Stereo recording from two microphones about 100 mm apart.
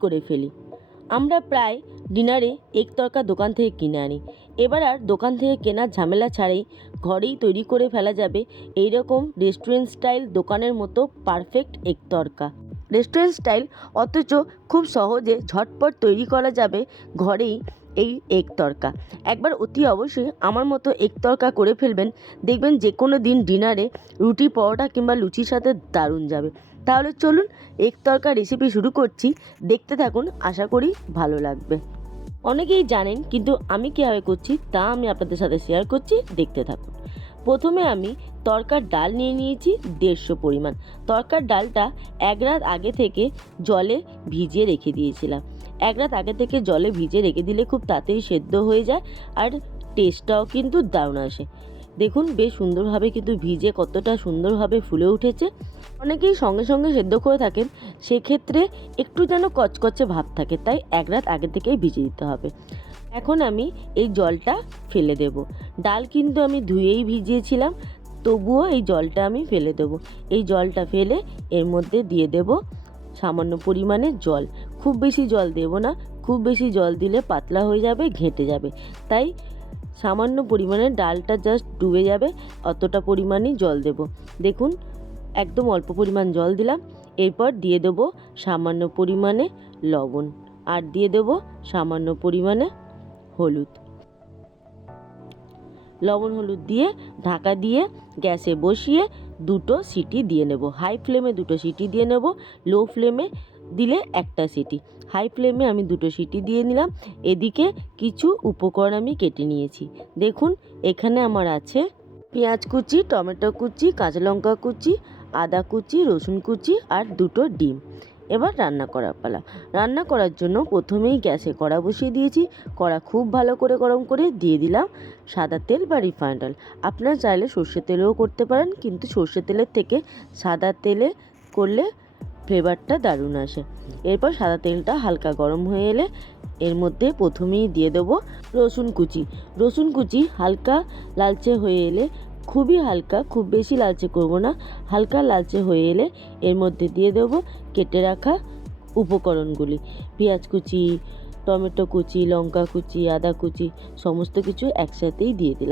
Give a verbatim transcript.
করে ফেলি। আমরা প্রায় ডিনারে এগ তরকা দোকান থেকে কিনে আনি। এবার আর দোকান থেকে কেনার ঝামেলা ছাড়াই ঘরেই তৈরি করে ফেলা যাবে এই রকম রেস্টুরেন্ট স্টাইল দোকানের মতো পারফেক্ট এগ তরকা। রেস্টুরেন্ট স্টাইল অথচ খুব সহজে ঝটপট তৈরি করা যাবে ঘরেই এই এগ তরকা। একবার অতি অবশ্যই আমার মতো এগ তরকা করে ফেলবেন, দেখবেন যে কোনো দিন ডিনারে রুটি, পরোটা কিংবা লুচির সাথে দারুণ যাবে। তাহলে চলুন এগ তরকা রেসিপি শুরু করছি, দেখতে থাকুন, আশা করি ভালো লাগবে। অনেকেই জানেন, কিন্তু আমি কীভাবে করছি তা আমি আপনাদের সাথে শেয়ার করছি, দেখতে থাকুন। প্রথমে আমি তরকার ডাল নিয়ে নিয়েছি দেড়শো পরিমাণ। তরকার ডালটা এক রাত আগে থেকে জলে ভিজিয়ে রেখে দিয়েছিলাম। এক রাত আগে থেকে জলে ভিজিয়ে রেখে দিলে খুব তাড়াতাড়ি সেদ্ধ হয়ে যায় আর টেস্টটাও কিন্তু দারুণ আসে। দেখুন বেশ সুন্দরভাবে কিন্তু ভিজে কতটা সুন্দরভাবে ফুলে উঠেছে। অনেকেই সঙ্গে সঙ্গে সেদ্ধ করে থাকেন, সেক্ষেত্রে একটু যেন কচকচে ভাব থাকে, তাই এক রাত আগে থেকেই ভিজিয়ে দিতে হবে। এখন আমি এই জলটা ফেলে দেব। ডাল কিন্তু আমি ধুয়েই ভিজিয়েছিলাম, তবুও এই জলটা আমি ফেলে দেব। এই জলটা ফেলে এর মধ্যে দিয়ে দেব সামান্য পরিমাণে জল। খুব বেশি জল দেব না, খুব বেশি জল দিলে পাতলা হয়ে যাবে, ঘেঁটে যাবে। তাই সামান্য পরিমাণে ডালটা জাস্ট ডুবে যাবে অতটা পরিমাণই জল দেব। দেখুন একদম অল্প পরিমাণ জল দিলাম। এরপর দিয়ে দেব সামান্য পরিমাণে লবণ আর দিয়ে দেব সামান্য পরিমাণে হলুদ। লবণ হলুদ দিয়ে ঢাকা দিয়ে গ্যাসে বসিয়ে দুটো সিটি দিয়ে নেব। হাই ফ্লেমে দুটো সিটি দিয়ে নেব, লো ফ্লেমে দিলে একটা সিটি। হাই ফ্লেমে আমি দুটো সিটি দিয়ে নিলাম। এদিকে কিছু উপকরণ আমি কেটে নিয়েছি। দেখুন এখানে আমার আছে পেঁয়াজ কুচি, টমেটো কুচি, কাঁচা লঙ্কা কুচি, আদা কুচি, রসুন কুচি আর দুটো ডিম। এবার রান্না করার পালা। রান্না করার জন্য প্রথমেই গ্যাসে কড়া বসিয়ে দিয়েছি। কড়া খুব ভালো করে গরম করে দিয়ে দিলাম সাদা তেল বা রিফাইন্ড অয়েল। আপনারা চাইলে সর্ষের তেলেও করতে পারেন, কিন্তু সর্ষের তেলের থেকে সাদা তেলে করলে ফ্লেভারটা দারুণ আসে। এরপর সাদা তেলটা হালকা গরম হয়ে এলে এর মধ্যে প্রথমেই দিয়ে দেবো রসুন কুচি। রসুন কুচি হালকা লালচে হয়ে এলে, খুবই হালকা, খুব বেশি লালচে করব না, হালকা লালচে হয়ে এলে এর মধ্যে দিয়ে দেবো কেটে রাখা উপকরণগুলি। পেঁয়াজ কুচি, টমেটো কুচি, লঙ্কা কুচি, আদা কুচি সমস্ত কিছু একসাথেই দিয়ে দিলাম।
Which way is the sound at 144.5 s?
65° right (ahead or behind).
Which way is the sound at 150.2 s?
70° right (ahead or behind).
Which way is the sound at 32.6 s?
75° right (ahead or behind).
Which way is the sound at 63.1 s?
60° right (ahead or behind).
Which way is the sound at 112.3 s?
45° right (ahead or behind).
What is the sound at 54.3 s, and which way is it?
Speech, 40° right (ahead or behind).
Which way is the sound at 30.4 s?
40° right (ahead or behind).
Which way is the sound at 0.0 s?
55° right (ahead or behind).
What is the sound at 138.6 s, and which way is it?
A woman's voice, 60° right (ahead or behind).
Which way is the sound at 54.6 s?
60° right (ahead or behind).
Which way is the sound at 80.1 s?
40° right (ahead or behind).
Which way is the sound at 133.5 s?
45° right (ahead or behind).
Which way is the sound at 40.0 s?
55° right (ahead or behind).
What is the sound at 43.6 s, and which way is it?
Speech, 55° right (ahead or behind).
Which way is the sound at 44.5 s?
65° right (ahead or behind).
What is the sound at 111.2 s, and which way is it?
A woman's voice, 60° right (ahead or behind).